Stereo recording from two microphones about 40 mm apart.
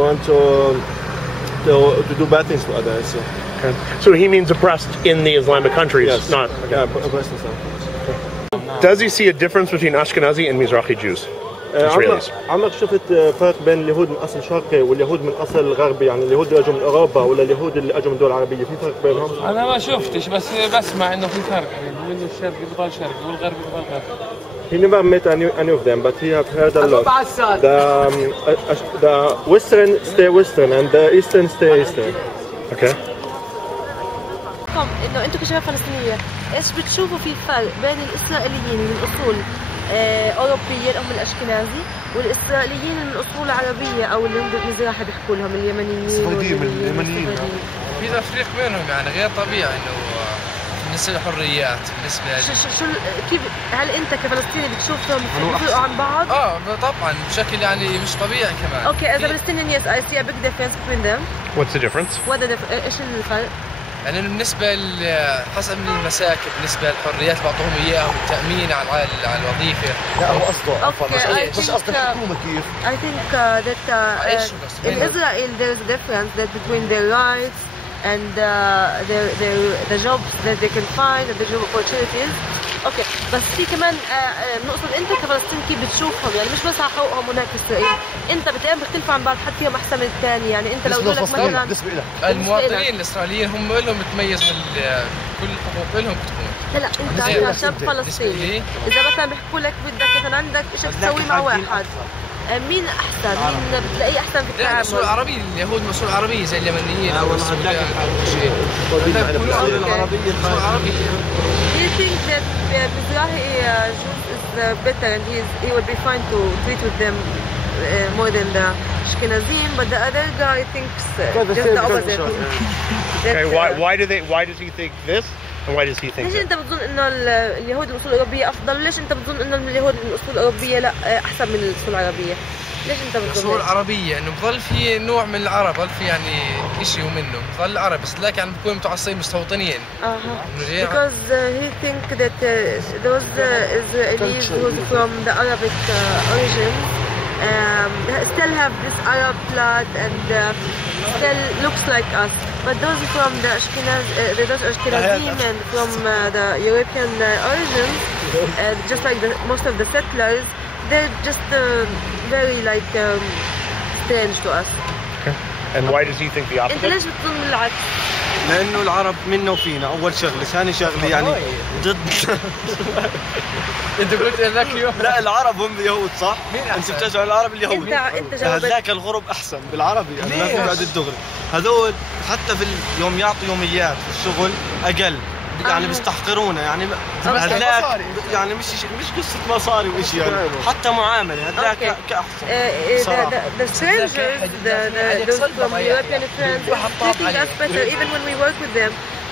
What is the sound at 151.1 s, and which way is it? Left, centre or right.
Speech, right.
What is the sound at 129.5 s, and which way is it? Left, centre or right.
Speech, left.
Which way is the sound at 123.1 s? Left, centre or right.
Right.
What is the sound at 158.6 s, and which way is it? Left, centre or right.
Speech, left.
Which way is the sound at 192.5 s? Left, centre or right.
Right.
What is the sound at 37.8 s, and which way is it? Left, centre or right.
Speech, left.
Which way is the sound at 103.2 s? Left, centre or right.
Right.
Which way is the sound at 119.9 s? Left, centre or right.
Left.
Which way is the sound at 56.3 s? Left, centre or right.
Centre.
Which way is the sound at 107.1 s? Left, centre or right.
Centre.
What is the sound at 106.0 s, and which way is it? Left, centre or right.
Speech, centre.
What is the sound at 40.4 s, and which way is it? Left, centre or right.
Speech, right.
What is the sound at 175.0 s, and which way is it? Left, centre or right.
Speech, centre.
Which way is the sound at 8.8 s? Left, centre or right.
Centre.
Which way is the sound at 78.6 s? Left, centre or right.
Left.